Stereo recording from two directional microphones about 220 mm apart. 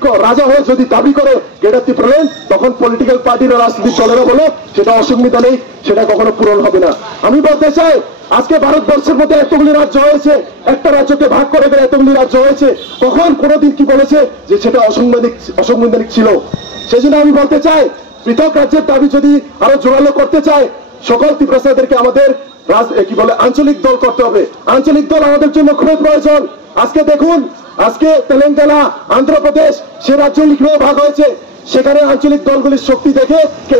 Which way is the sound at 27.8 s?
55° right (ahead or behind).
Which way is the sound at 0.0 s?
50° right (ahead or behind).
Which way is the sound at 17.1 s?
50° right (ahead or behind).